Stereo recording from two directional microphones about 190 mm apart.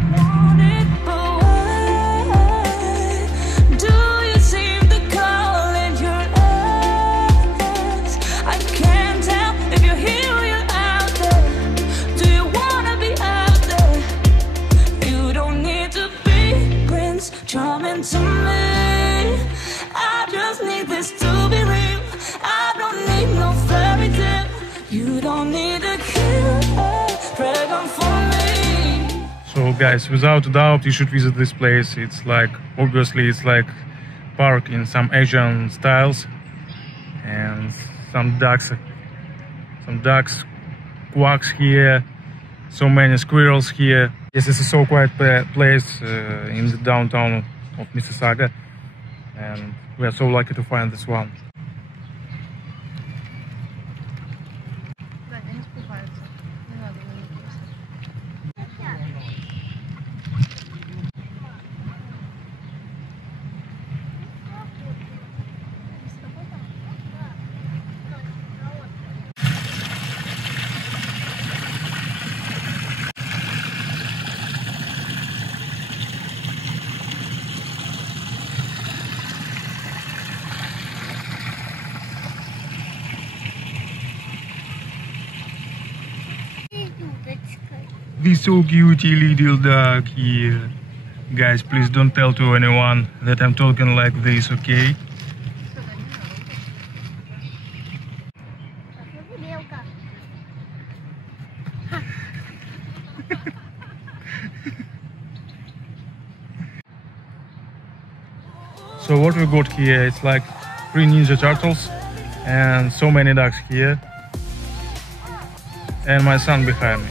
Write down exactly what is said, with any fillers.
Charming to me, I just need this to be real. I don't need no fairy tale. You don't need a killer dragon for me. So guys, without a doubt, you should visit this place. It's like, obviously, it's like park in some Asian styles, and some ducks, some ducks, quacks here. So many squirrels here. Yes, this is so quiet place uh, in the downtown of Mississauga, and we are so lucky to find this one. This so cute little dog here. Guys, please don't tell to anyone that I'm talking like this, okay? So what we got here, it's like three Ninja Turtles and so many ducks here, and my son behind me.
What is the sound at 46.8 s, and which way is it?
Speech, 10° left (ahead or behind).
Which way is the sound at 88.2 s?
10° left (ahead or behind).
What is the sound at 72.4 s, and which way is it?
Vehicle, 15° right (ahead or behind).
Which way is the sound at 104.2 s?
10° left (ahead or behind).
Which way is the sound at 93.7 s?
10° left (ahead or behind).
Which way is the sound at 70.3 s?
Centre (ahead or behind).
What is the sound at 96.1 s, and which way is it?
Vehicle, 25° right (ahead or behind).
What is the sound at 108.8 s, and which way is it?
Speech, 5° right (ahead or behind).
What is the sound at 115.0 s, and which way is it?
Music, centre (ahead or behind).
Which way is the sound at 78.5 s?
25° right (ahead or behind).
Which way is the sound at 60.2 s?
20° right (ahead or behind).